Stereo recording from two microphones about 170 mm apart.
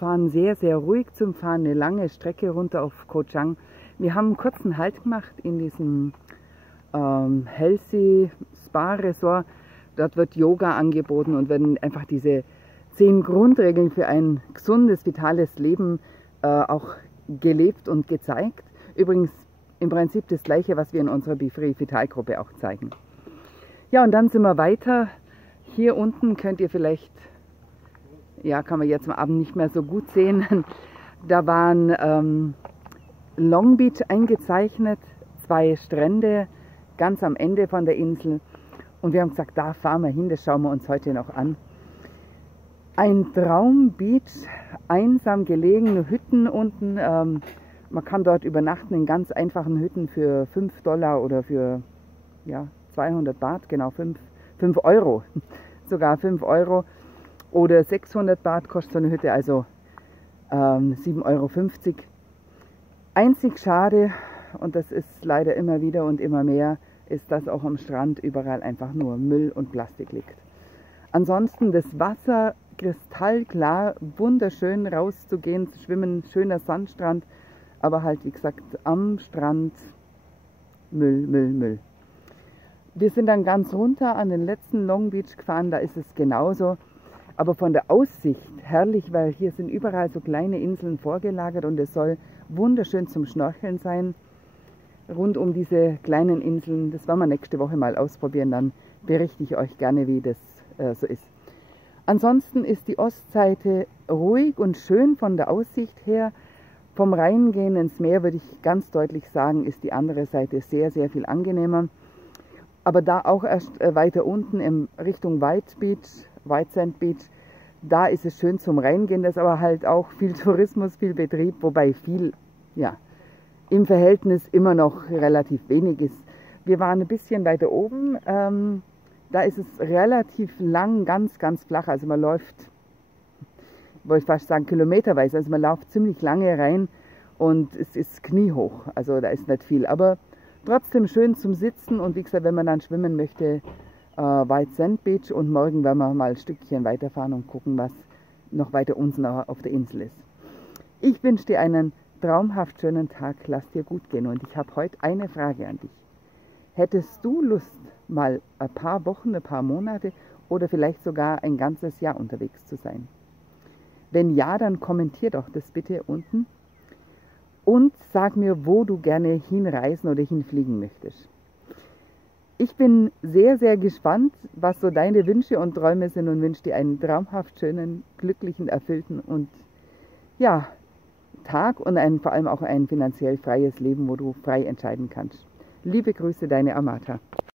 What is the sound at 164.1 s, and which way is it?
Speech, 20° left (ahead or behind).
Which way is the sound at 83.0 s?
25° left (ahead or behind).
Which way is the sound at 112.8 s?
20° left (ahead or behind).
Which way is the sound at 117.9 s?
20° left (ahead or behind).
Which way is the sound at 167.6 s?
20° left (ahead or behind).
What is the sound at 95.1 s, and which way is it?
Speech, 10° left (ahead or behind).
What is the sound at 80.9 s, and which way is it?
Speech, 15° left (ahead or behind).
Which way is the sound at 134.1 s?
20° left (ahead or behind).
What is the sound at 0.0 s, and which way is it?
Speech, 20° left (ahead or behind).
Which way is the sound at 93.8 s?
15° left (ahead or behind).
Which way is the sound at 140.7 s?
20° left (ahead or behind).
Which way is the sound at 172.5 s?
20° left (ahead or behind).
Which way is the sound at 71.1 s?
20° left (ahead or behind).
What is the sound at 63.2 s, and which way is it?
Speech, 15° left (ahead or behind).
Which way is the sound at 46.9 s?
10° left (ahead or behind).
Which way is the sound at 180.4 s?
20° left (ahead or behind).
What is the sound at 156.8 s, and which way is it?
Speech, 20° left (ahead or behind).